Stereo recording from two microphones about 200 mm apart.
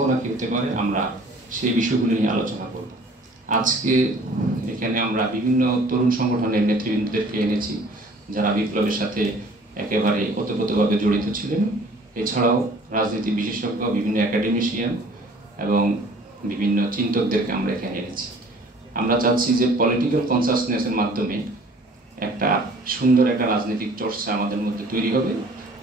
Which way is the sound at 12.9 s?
45° right (ahead or behind).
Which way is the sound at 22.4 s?
45° right (ahead or behind).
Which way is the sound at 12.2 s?
45° right (ahead or behind).